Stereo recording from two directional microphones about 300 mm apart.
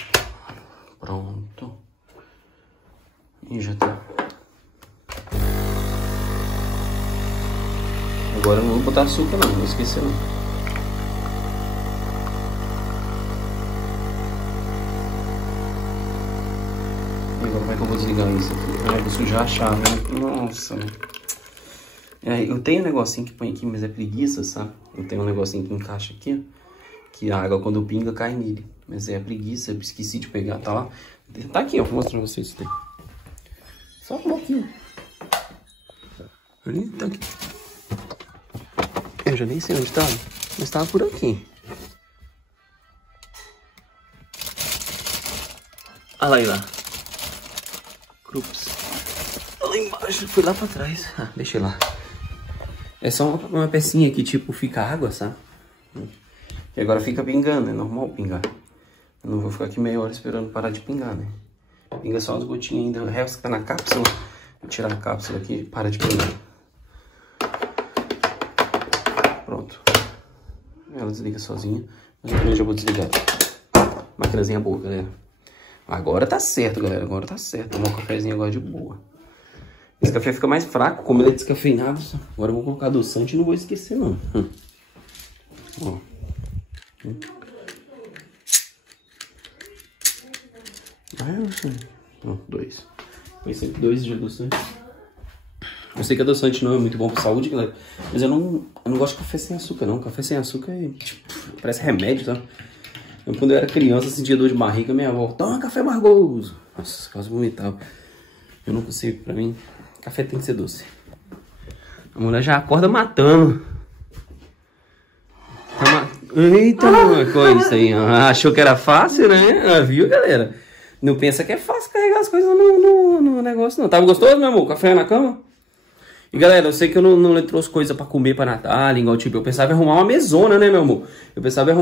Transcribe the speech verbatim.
Pronto. E já tá. Agora eu não vou botar açúcar não, não esqueci não. Agora como é que eu vou desligar isso aqui? Ai, vou sujar a chave, né? Nossa, né? É, eu tenho um negocinho que põe aqui, mas é preguiça, sabe? Eu tenho um negocinho que encaixa aqui, que a água quando pinga cai nele. Mas é a preguiça, eu esqueci de pegar, tá lá. Tá aqui, ó, vou mostrar pra vocês. Só um pouquinho. Ali, tá aqui. Eu já nem sei onde tava, mas tava por aqui. Olha lá, aí lá. Grupos. Lá embaixo, fui lá pra trás. Ah, deixei lá. É só uma, uma pecinha que tipo fica água, sabe? E agora fica pingando, é normal pingar. Eu não vou ficar aqui meia hora esperando parar de pingar, né? Pinga só as gotinhas ainda, o resto que tá na cápsula. Vou tirar a cápsula aqui e para de pingar. Pronto. Ela desliga sozinha, mas eu também já vou desligar. Maquinazinha boa, galera. Agora tá certo, galera. Agora tá certo. Vou tomar um cafezinho agora de boa. Esse café fica mais fraco, como ele é descafeinado. Agora eu vou colocar adoçante e não vou esquecer, não. Hum. Ó. Hum. Ah, ó, dois. Põe sempre dois de adoçante. Eu sei que adoçante não é muito bom pra saúde, galera. Mas eu não, eu não gosto de café sem açúcar, não. Café sem açúcar é, tipo, parece remédio, tá? Eu, quando eu era criança, sentia dor de barriga, minha avó, toma café amargoso. Nossa, quase vomitava. Eu não consigo, pra mim, café tem que ser doce. A mulher já acorda matando. Eita, mano, qual é isso aí? Achou que era fácil, né? Viu, galera? Não pensa que é fácil carregar as coisas no, no, no negócio, não. Tava gostoso, meu amor? Café na cama? E galera, eu sei que eu não, não trouxe coisa pra comer pra Natália, igual tipo, eu pensava em arrumar uma mesona, né, meu amor? Eu pensava em arrumar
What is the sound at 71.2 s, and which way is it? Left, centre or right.
Speech, centre.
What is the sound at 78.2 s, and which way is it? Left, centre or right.
Speech, centre.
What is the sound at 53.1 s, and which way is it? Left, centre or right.
Speech, centre.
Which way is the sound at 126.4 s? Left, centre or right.
Centre.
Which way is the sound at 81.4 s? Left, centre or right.
Left.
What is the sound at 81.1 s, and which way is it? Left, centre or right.
Speech, centre.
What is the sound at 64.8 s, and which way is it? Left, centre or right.
Speech, centre.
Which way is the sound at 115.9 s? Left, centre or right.
Centre.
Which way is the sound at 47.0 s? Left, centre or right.
Centre.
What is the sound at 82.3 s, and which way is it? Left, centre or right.
Speech, centre.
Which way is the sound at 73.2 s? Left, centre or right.
Centre.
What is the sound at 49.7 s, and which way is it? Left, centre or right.
Speech, centre.